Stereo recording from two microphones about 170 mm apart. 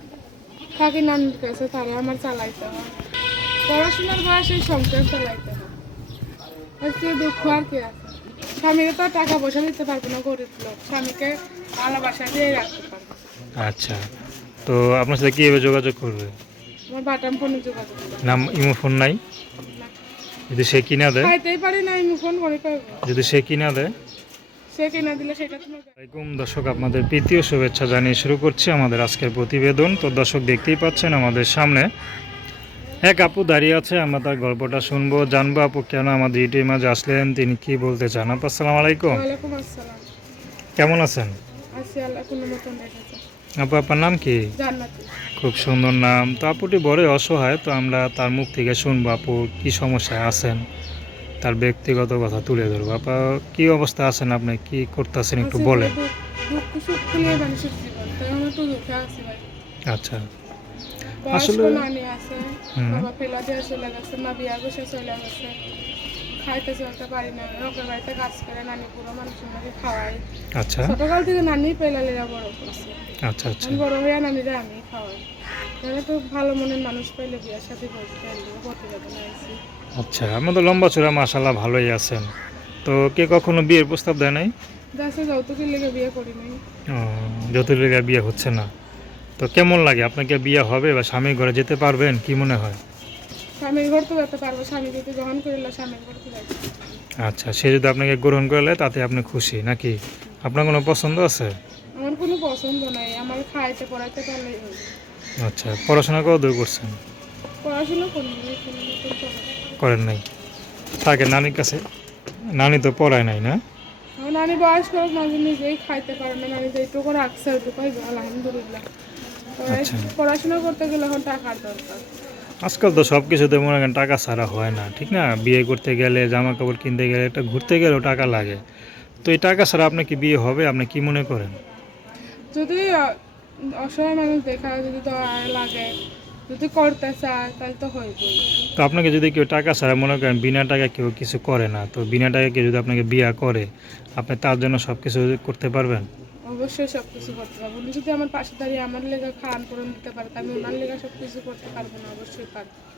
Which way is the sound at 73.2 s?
5° right (ahead or behind).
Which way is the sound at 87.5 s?
Centre (ahead or behind).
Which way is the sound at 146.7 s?
50° right (ahead or behind).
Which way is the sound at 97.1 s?
5° right (ahead or behind).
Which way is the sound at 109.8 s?
5° right (ahead or behind).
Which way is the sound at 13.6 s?
5° right (ahead or behind).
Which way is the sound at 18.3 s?
5° right (ahead or behind).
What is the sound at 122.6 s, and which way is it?
Speech, 5° right (ahead or behind).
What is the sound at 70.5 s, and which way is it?
A woman's voice, 5° right (ahead or behind).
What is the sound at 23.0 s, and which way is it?
Speech, centre (ahead or behind).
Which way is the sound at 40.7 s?
10° right (ahead or behind).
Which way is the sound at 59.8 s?
Centre (ahead or behind).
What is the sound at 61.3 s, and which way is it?
Speech, centre (ahead or behind).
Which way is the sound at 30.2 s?
15° right (ahead or behind).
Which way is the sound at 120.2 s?
45° right (ahead or behind).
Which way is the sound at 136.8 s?
15° right (ahead or behind).